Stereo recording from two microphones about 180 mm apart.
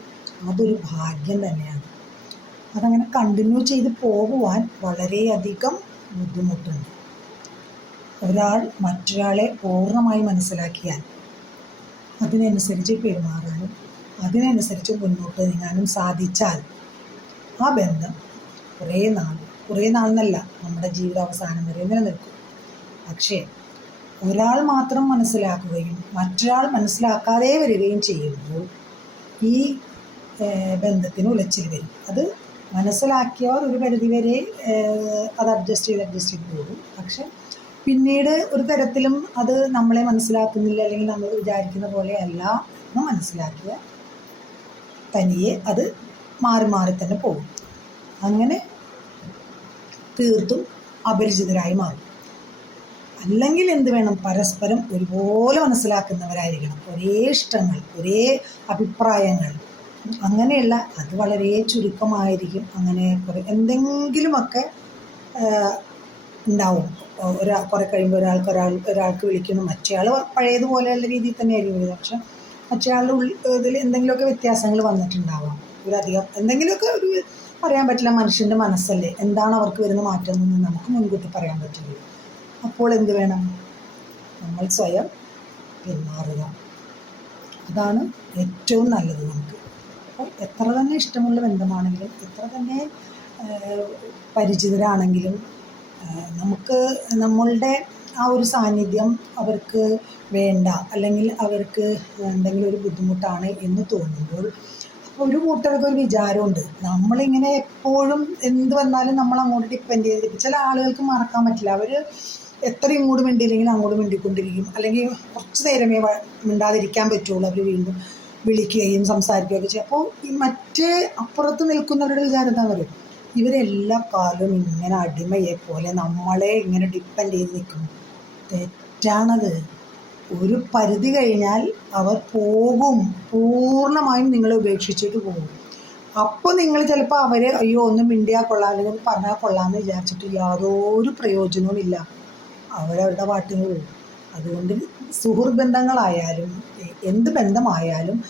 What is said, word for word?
അതൊരു ഭാഗ്യം തന്നെയാണ്. അതങ്ങനെ കണ്ടിന്യൂ ചെയ്ത് പോകുവാൻ വളരെയധികം ബുദ്ധിമുട്ടുണ്ട്. ഒരാൾ മറ്റൊരാളെ പൂർണ്ണമായി മനസ്സിലാക്കിയാൽ അതിനനുസരിച്ച് പെരുമാറാനും അതിനനുസരിച്ച് മുന്നോട്ട് നീങ്ങാനും സാധിച്ചാൽ ആ ബന്ധം കുറേ നാൾ കുറേ നാളെന്നല്ല നമ്മുടെ ജീവിതാവസാനം വരെ നിലനിൽക്കും. പക്ഷേ ഒരാൾ മാത്രം മനസ്സിലാക്കുകയും മറ്റൊരാൾ മനസ്സിലാക്കാതെ വരികയും ചെയ്യുമ്പോൾ ഈ ബന്ധത്തിന് ഉലച്ചിൽ വരും. അത് മനസ്സിലാക്കിയവർ ഒരു പരിധിവരെ അത് അഡ്ജസ്റ്റ് ചെയ്ത് അഡ്ജസ്റ്റ് ചെയ്ത് പോകും. പക്ഷെ പിന്നീട് ഒരു തരത്തിലും അത് നമ്മളെ മനസ്സിലാക്കുന്നില്ല, അല്ലെങ്കിൽ നമ്മൾ വിചാരിക്കുന്ന പോലെ അല്ല എന്ന് മനസ്സിലാക്കിയ തനിയെ അത് മാറി മാറി തന്നെ പോകും. അങ്ങനെ തീർത്തും അപരിചിതരായി മാറും. അല്ലെങ്കിൽ എന്ത് വേണം? പരസ്പരം ഒരുപോലെ മനസ്സിലാക്കുന്നവരായിരിക്കണം. ഒരേ ഇഷ്ടങ്ങൾ, ഒരേ അഭിപ്രായങ്ങൾ, അങ്ങനെയുള്ള അത് വളരെ ചുരുക്കമായിരിക്കും. അങ്ങനെ കുറേ എന്തെങ്കിലുമൊക്കെ ഉണ്ടാവും. ഒരാ കുറേ കഴിയുമ്പോൾ ഒരാൾക്ക് ഒരാൾ ഒരാൾക്ക് വിളിക്കണം, മറ്റേയാൾ പഴയതുപോലെയുള്ള രീതിയിൽ തന്നെയായിരിക്കും വിളിക്കുക. പക്ഷെ മറ്റേയാളുടെ ഉള്ളിൽ ഇതിൽ എന്തെങ്കിലുമൊക്കെ വ്യത്യാസങ്ങൾ വന്നിട്ടുണ്ടാവാം. ഒരധികം എന്തെങ്കിലുമൊക്കെ ഒരു പറയാൻ പറ്റില്ല. മനുഷ്യൻ്റെ മനസ്സല്ലേ, എന്താണ് അവർക്ക് വരുന്ന മാറ്റം എന്നൊന്നും നമുക്ക് മുൻകൂട്ടി പറയാൻ പറ്റില്ല. അപ്പോൾ എന്ത് വേണം? നമ്മൾ സ്വയം പെരുമാറുക. അതാണ് ഏറ്റവും നല്ലത് നമുക്ക്. അപ്പോൾ എത്ര തന്നെ ഇഷ്ടമുള്ള ബന്ധമാണെങ്കിലും എത്ര തന്നെ പരിചിതരാണെങ്കിലും നമുക്ക് നമ്മളുടെ ആ ഒരു സാന്നിധ്യം അവർക്ക് വേണ്ട, അല്ലെങ്കിൽ അവർക്ക് എന്തെങ്കിലും ഒരു ബുദ്ധിമുട്ടാണ് എന്ന് തോന്നുമ്പോൾ അപ്പോൾ ഒരു കൂട്ടർക്ക് ഒരു വിചാരമുണ്ട്, നമ്മളിങ്ങനെ എപ്പോഴും എന്ത് വന്നാലും നമ്മൾ അങ്ങോട്ട് ഡിപ്പെൻഡ് ചെയ്തിരിക്കും. ചില ആളുകൾക്ക് മറക്കാൻ പറ്റില്ല. അവർ എത്ര ഇങ്ങോട്ട് മിണ്ടിയില്ലെങ്കിൽ അങ്ങോട്ട് മിണ്ടിക്കൊണ്ടിരിക്കും, അല്ലെങ്കിൽ കുറച്ച് നേരമേ മിണ്ടാതിരിക്കാൻ പറ്റുള്ളൂ. അവർ വീണ്ടും വിളിക്കുകയും സംസാരിക്കുകയൊക്കെ ചെയ്യും. അപ്പോൾ ഈ മറ്റേ അപ്പുറത്ത് നിൽക്കുന്നവരുടെ വിചാരം എന്താ പറയുക? ഇവരെല്ലാ കാലവും ഇങ്ങനെ അടിമയെ പോലെ നമ്മളെ ഇങ്ങനെ ഡിപ്പെൻഡ് ചെയ്ത് നിൽക്കുന്നു. തെറ്റാണത്. ഒരു പരിധി കഴിഞ്ഞാൽ അവർ പോകും, പൂർണ്ണമായും നിങ്ങളെ ഉപേക്ഷിച്ചിട്ട് പോകും. അപ്പോൾ നിങ്ങൾ ചിലപ്പോൾ അവരെ അയ്യോ ഒന്ന് മിണ്ടിയാൽ കൊള്ളാം, അല്ലെങ്കിൽ ഒന്ന് പറഞ്ഞാൽ കൊള്ളാമെന്ന് വിചാരിച്ചിട്ട് യാതൊരു പ്രയോജനവുമില്ല. അവരവരുടെ പാട്ടിന് പോകും. അതുകൊണ്ട് സുഹൃത്ത് ബന്ധങ്ങളായാലും എന്ത് ബന്ധമായാലും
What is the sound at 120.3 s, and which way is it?
Female singing, 15° right (ahead or behind).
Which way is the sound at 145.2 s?
15° right (ahead or behind).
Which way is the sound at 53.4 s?
15° right (ahead or behind).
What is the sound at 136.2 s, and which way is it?
Speech, 15° right (ahead or behind).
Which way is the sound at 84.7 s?
15° right (ahead or behind).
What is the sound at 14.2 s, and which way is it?
A woman's voice, 20° right (ahead or behind).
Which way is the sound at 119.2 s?
15° right (ahead or behind).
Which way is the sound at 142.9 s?
20° right (ahead or behind).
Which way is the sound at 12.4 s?
20° right (ahead or behind).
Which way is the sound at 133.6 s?
15° right (ahead or behind).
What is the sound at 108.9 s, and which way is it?
A woman's voice, 15° right (ahead or behind).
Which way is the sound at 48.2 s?
20° right (ahead or behind).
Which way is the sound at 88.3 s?
15° right (ahead or behind).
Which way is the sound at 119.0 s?
40° right (ahead or behind).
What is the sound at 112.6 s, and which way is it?
A woman's voice, 20° right (ahead or behind).